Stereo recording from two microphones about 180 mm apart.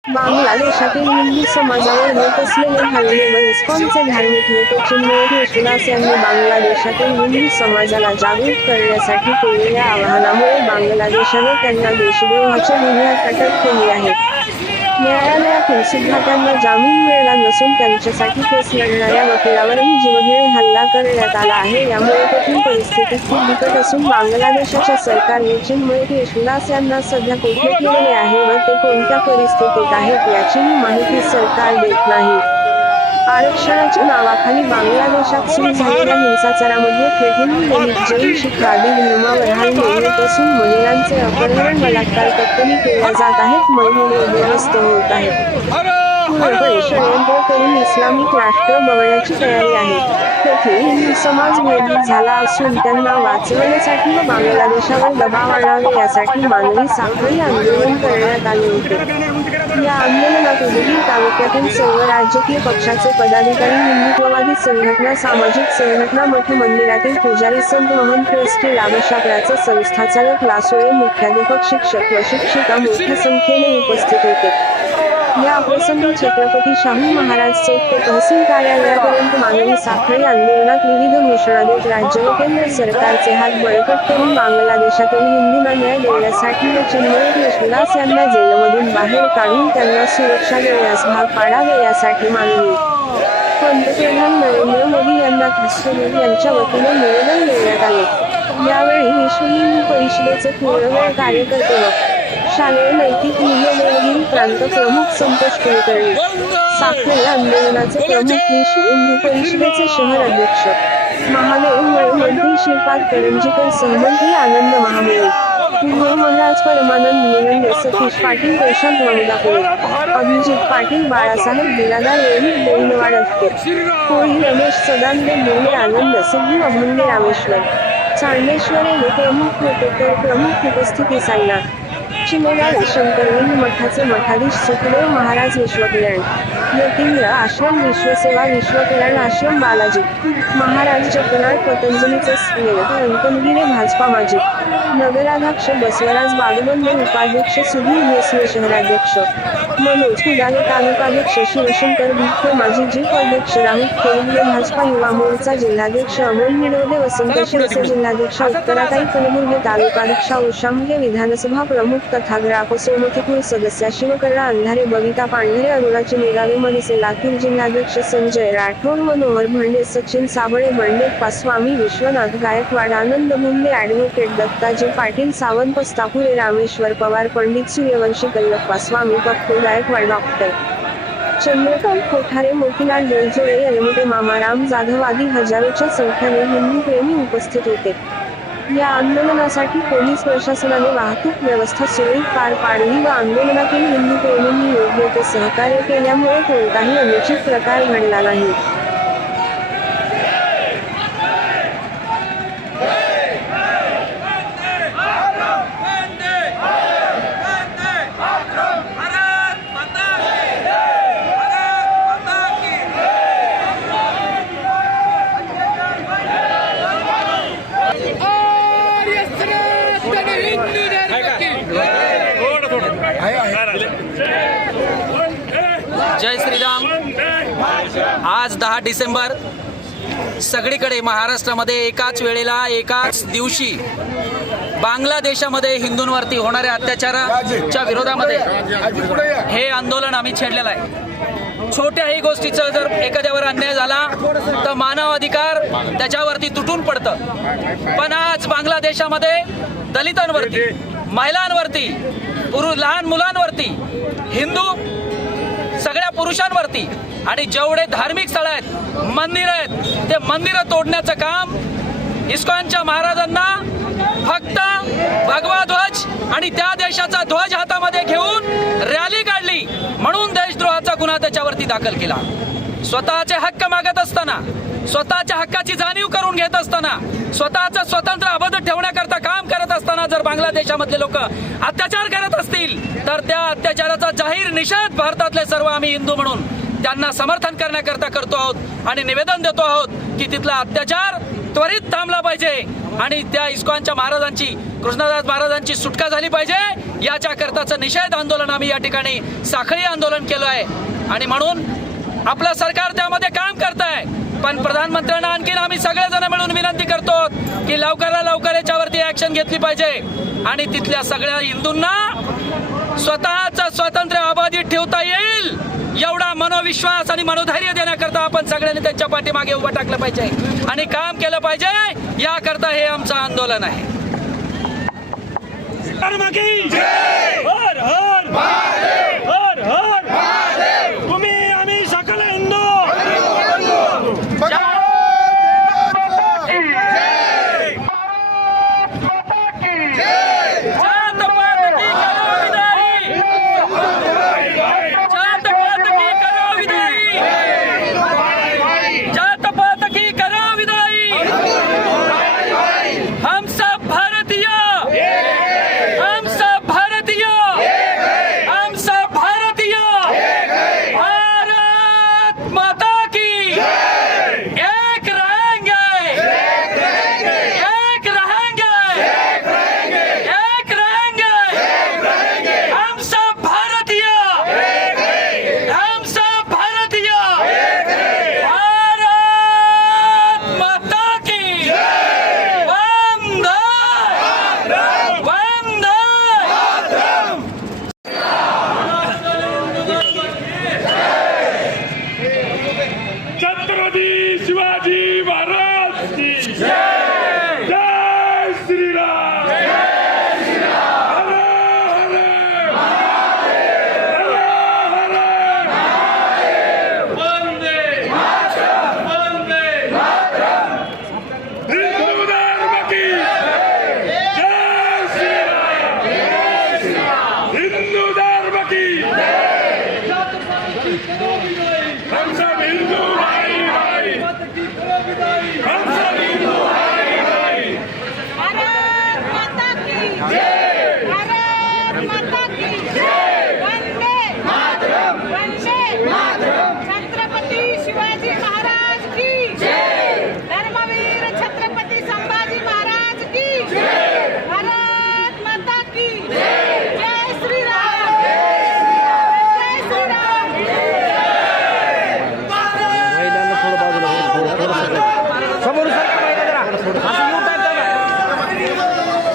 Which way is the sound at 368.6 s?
5° left (ahead or behind).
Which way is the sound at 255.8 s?
5° left (ahead or behind).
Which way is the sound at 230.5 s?
5° left (ahead or behind).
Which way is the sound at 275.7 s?
5° left (ahead or behind).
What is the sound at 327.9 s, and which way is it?
Crowd, 35° left (ahead or behind).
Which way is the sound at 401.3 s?
60° left (ahead or behind).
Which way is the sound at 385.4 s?
Centre (ahead or behind).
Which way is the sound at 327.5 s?
55° left (ahead or behind).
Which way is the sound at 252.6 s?
5° left (ahead or behind).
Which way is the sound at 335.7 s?
Centre (ahead or behind).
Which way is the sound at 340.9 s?
10° left (ahead or behind).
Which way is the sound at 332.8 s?
80° left.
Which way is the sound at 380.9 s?
Centre (ahead or behind).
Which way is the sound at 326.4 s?
40° left (ahead or behind).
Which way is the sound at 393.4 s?
40° left (ahead or behind).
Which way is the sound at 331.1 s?
45° left (ahead or behind).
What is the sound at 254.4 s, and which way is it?
A man's voice, centre (ahead or behind).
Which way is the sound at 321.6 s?
5° left (ahead or behind).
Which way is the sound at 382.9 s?
Centre (ahead or behind).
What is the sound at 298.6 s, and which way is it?
A man's voice, 5° left (ahead or behind).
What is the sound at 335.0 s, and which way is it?
Shofar, 5° right (ahead or behind).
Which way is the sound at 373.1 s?
5° left (ahead or behind).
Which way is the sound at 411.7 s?
60° left (ahead or behind).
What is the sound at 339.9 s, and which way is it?
Crowd, 75° left (ahead or behind).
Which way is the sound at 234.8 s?
5° left (ahead or behind).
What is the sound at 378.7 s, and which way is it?
Singing, centre (ahead or behind).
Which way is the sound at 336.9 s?
70° left (ahead or behind).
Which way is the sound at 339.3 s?
45° right (ahead or behind).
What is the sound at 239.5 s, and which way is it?
Speech, 5° left (ahead or behind).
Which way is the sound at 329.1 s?
40° left (ahead or behind).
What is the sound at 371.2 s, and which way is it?
Crowd, 5° left (ahead or behind).